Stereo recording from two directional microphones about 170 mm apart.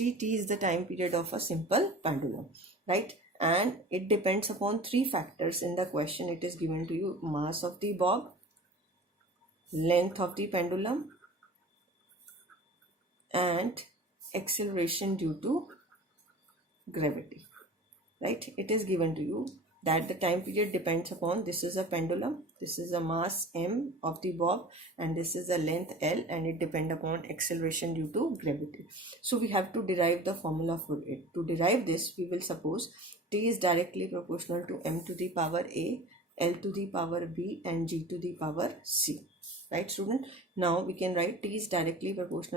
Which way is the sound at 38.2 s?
30° right (ahead or behind).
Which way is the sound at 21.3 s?
30° right (ahead or behind).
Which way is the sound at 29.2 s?
30° right (ahead or behind).